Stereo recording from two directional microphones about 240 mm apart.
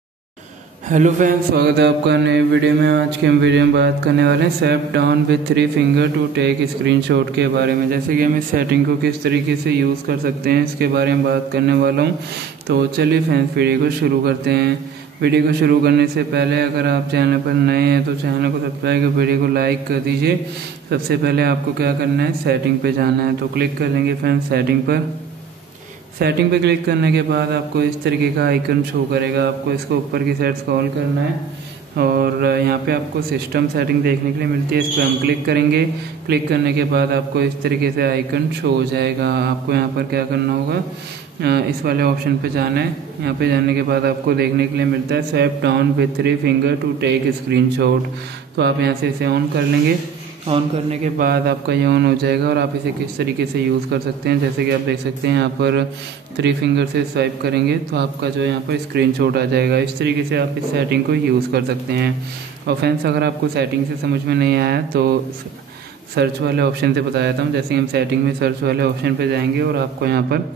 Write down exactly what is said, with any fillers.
Hello friends, स्वागत है आपका नए वीडियो में। आज के हम वीडियो में बात करने वाले हैं swap down with three finger to take screenshot के बारे में। जैसे कि हम इस सेटिंग को किस तरीके से यूज़ कर सकते हैं इसके बारे में बात करने वाला हूं। तो चलिए फ्रेंड्स वीडियो को शुरू करते हैं। वीडियो को शुरू करने से पहले अगर आप चैनल पर नए हैं तो चैनल को सब्सक्राइब कर वीडियो को लाइक कर दीजिए। सबसे पहले आपको क्या करना है, सेटिंग पे जाना है। तो क्लिक कर लेंगे फ्रेंड्स सेटिंग पर। सेटिंग पे क्लिक करने के बाद आपको इस तरीके का आइकन शो करेगा। आपको इसको ऊपर की साइड स्क्रॉल करना है और यहाँ पे आपको सिस्टम सेटिंग देखने के लिए मिलती है। इस पर हम क्लिक करेंगे। क्लिक करने के बाद आपको इस तरीके से आइकन शो हो जाएगा। आपको यहाँ पर क्या करना होगा, इस वाले ऑप्शन पे जाना है। यहाँ पे जाने के बाद आपको देखने के लिए मिलता है swap down with three finger to take screenshot. तो आप यहाँ से इसे ऑन कर लेंगे। ऑन करने के बाद आपका ये ऑन हो जाएगा और आप इसे किस तरीके से यूज़ कर सकते हैं। जैसे कि आप देख सकते हैं यहाँ पर थ्री फिंगर से स्वाइप करेंगे तो आपका जो यहाँ पर स्क्रीनशॉट आ जाएगा। इस तरीके से आप इस सेटिंग को यूज़ कर सकते हैं। और फ्रेंड्स, अगर आपको सेटिंग से समझ में नहीं आया तो सर्च वाले ऑप्शन से बताया था हूँ। जैसे हम सेटिंग में सर्च वाले ऑप्शन पे जाएंगे और आपको यहाँ पर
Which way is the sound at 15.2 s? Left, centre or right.
Right.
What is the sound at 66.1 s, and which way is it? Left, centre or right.
A man's voice, right.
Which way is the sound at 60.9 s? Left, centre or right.
Right.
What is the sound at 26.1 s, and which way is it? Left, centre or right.
A man's voice, right.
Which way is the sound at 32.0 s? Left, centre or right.
Right.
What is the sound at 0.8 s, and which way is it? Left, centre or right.
Mantra, right.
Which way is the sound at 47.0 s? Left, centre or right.
Right.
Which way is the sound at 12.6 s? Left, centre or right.
Right.